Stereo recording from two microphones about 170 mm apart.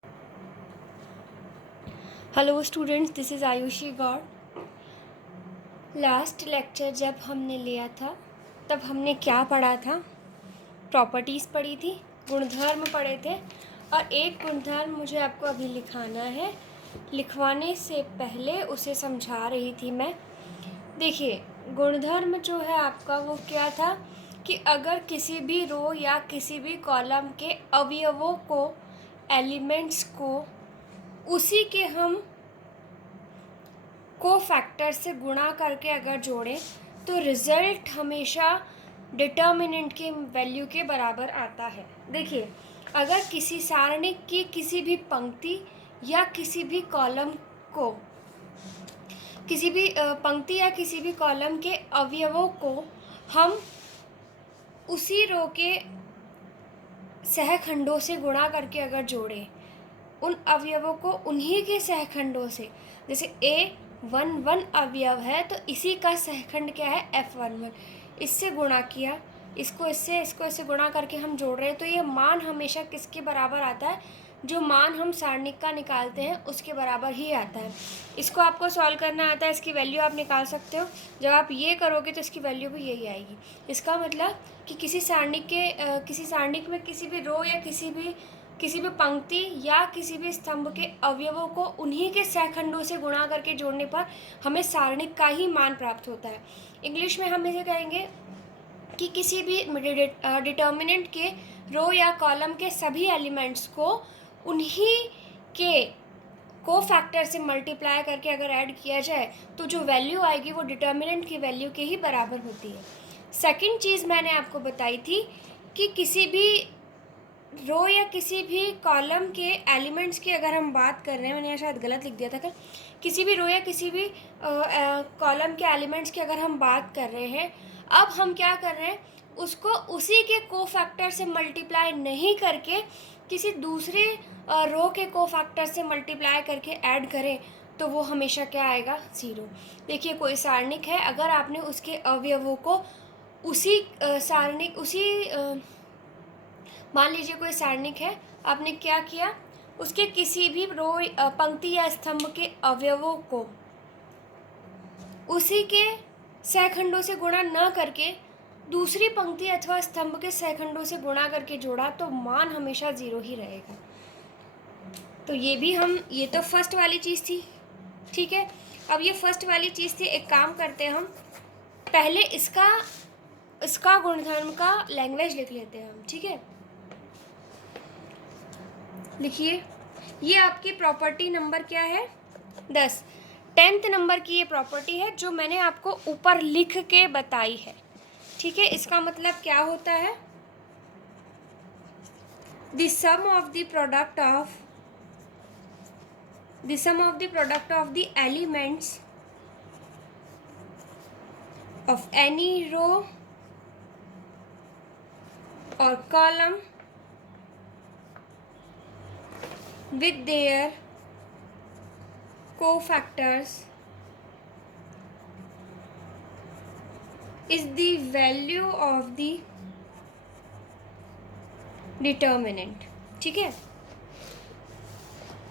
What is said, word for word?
Hello students, this is Ayushi Gaur. Last lecture जब हमने लिया था तब हमने क्या पढ़ा था? प्रॉपर्टीज़ पढ़ी थी, गुणधर्म पढ़े थे। और एक गुणधर्म मुझे आपको अभी लिखाना है, लिखवाने से पहले उसे समझा रही थी मैं। देखिए, गुणधर्म जो है आपका वो क्या था कि अगर किसी भी रो या किसी भी कॉलम के अवयवों को, एलिमेंट्स को उसी के हम कोफैक्टर से गुणा करके अगर जोड़ें तो रिज़ल्ट हमेशा डिटर्मिनेंट के वैल्यू के बराबर आता है। देखिए, अगर किसी सारणी की किसी भी पंक्ति या किसी भी कॉलम को, किसी भी पंक्ति या किसी भी कॉलम के अवयवों को हम उसी रो के सहखंडों से गुणा करके अगर जोड़ें, उन अवयवों को उन्हीं के सहखंडों से, जैसे ए वन वन अवयव है तो इसी का सहखंड क्या है, एफ वन वन, इससे गुणा किया, इसको इससे इसको इससे गुणा करके हम जोड़ रहे हैं, तो ये मान हमेशा किसके बराबर आता है? जो मान हम सारणिक का निकालते हैं उसके बराबर ही आता है। इसको आपको सॉल्व करना आता है, इसकी वैल्यू आप निकाल सकते हो। जब आप ये करोगे तो इसकी वैल्यू भी यही आएगी। इसका मतलब कि किसी सारणिक के आ, किसी सारणिक में किसी भी रो या किसी भी किसी भी पंक्ति या किसी भी स्तंभ के अवयवों को उन्हीं के सहखंडों से गुणा करके जोड़ने पर हमें सारणिक का ही मान प्राप्त होता है। इंग्लिश में हम इसे कहेंगे कि किसी भी डिटर्मिनेंट के रो या कॉलम के सभी एलिमेंट्स को उन्हीं के कोफैक्टर से मल्टीप्लाई करके अगर ऐड किया जाए तो जो वैल्यू आएगी वो डिटर्मिनेंट की वैल्यू के ही बराबर होती है। सेकंड चीज़ मैंने आपको बताई थी कि किसी भी रो या किसी भी कॉलम के एलिमेंट्स की अगर हम बात कर रहे हैं, मैंने यहाँ शायद गलत लिख दिया था कल, किसी भी रो या किसी भी कॉलम के एलिमेंट्स की अगर हम बात कर रहे हैं, अब हम क्या कर रहे हैं, उसको उसी के कोफैक्टर से मल्टीप्लाई नहीं करके किसी दूसरे रो के कोफैक्टर से मल्टीप्लाई करके ऐड करें तो वो हमेशा क्या आएगा, ज़ीरो। देखिए, कोई सारणिक है, अगर आपने उसके अवयवों को उसी सारणिक उसी मान लीजिए कोई सारणिक है, आपने क्या किया, उसके किसी भी रो पंक्ति या स्तंभ के अवयवों को उसी के सहखंडों से गुणा न करके दूसरी पंक्ति अथवा स्तंभ के सहखंडों से गुणा करके जोड़ा तो मान हमेशा ज़ीरो ही रहेगा। तो ये भी हम, ये तो फर्स्ट वाली चीज़ थी, ठीक है। अब ये फर्स्ट वाली चीज़ थी, एक काम करते हैं हम पहले इसका इसका गुणधर्म का लैंग्वेज लिख लेते हैं हम, ठीक है। लिखिए, ये आपकी प्रॉपर्टी नंबर क्या है, दस, टेंथ नंबर की ये प्रॉपर्टी है जो मैंने आपको ऊपर लिख के बताई है, ठीक है। इसका मतलब क्या होता है, the some of the product of the some of the product of the elements of any रो और column with their cofactors is the value of the determinant, ठीक है।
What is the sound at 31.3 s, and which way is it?
A woman's voice, 50° left (ahead or behind).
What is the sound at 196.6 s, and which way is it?
A woman's voice, 60° left (ahead or behind).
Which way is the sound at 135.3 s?
45° left (ahead or behind).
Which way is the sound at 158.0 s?
50° left (ahead or behind).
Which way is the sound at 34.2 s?
45° left (ahead or behind).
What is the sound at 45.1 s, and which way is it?
A woman's voice, 45° left (ahead or behind).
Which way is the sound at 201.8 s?
60° left (ahead or behind).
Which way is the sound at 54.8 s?
55° left (ahead or behind).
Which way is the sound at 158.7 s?
45° left (ahead or behind).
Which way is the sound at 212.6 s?
65° left (ahead or behind).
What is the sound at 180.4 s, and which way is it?
A woman's voice, 65° left (ahead or behind).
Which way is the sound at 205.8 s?
65° left (ahead or behind).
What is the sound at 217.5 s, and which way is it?
A woman's voice, 65° left (ahead or behind).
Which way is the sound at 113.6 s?
45° left (ahead or behind).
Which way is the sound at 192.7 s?
70° left (ahead or behind).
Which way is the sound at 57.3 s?
50° left (ahead or behind).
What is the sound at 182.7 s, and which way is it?
A woman's voice, 50° left (ahead or behind).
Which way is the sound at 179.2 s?
65° left (ahead or behind).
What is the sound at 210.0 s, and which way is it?
A woman's voice, 65° left (ahead or behind).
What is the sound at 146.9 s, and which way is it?
A woman's voice, 45° left (ahead or behind).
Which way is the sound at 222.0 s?
60° left (ahead or behind).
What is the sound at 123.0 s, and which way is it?
A woman's voice, 35° left (ahead or behind).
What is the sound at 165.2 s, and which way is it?
A woman's voice, 40° left (ahead or behind).